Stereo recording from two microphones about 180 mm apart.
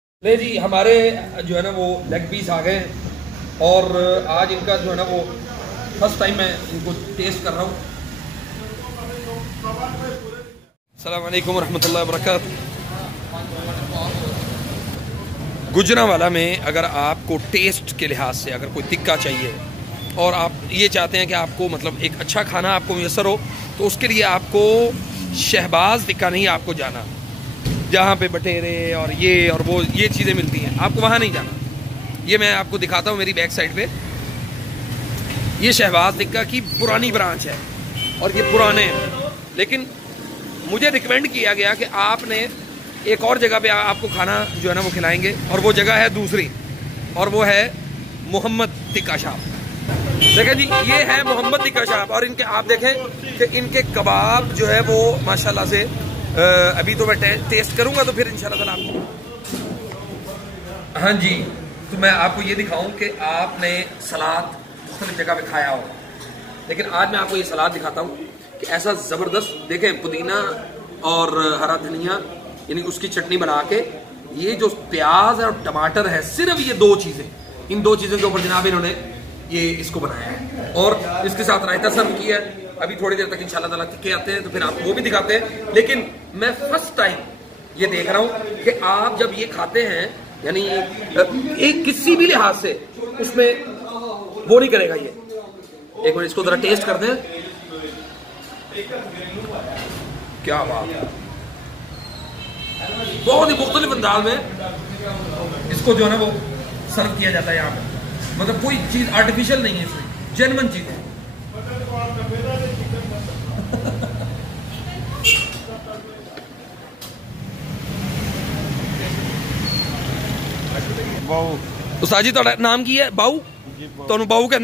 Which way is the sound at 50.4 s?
10° right (ahead or behind).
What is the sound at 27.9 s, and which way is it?
Speech, 5° right (ahead or behind).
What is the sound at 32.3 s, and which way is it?
Speech, centre (ahead or behind).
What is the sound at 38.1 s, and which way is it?
Speech, 20° left (ahead or behind).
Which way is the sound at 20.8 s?
Centre (ahead or behind).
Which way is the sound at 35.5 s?
Centre (ahead or behind).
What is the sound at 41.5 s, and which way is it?
Speech, 5° left (ahead or behind).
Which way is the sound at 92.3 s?
10° right (ahead or behind).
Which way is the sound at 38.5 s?
5° left (ahead or behind).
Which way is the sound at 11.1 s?
5° left (ahead or behind).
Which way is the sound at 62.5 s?
Centre (ahead or behind).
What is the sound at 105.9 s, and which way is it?
Speech, 5° left (ahead or behind).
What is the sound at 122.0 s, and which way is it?
Speech, 5° left (ahead or behind).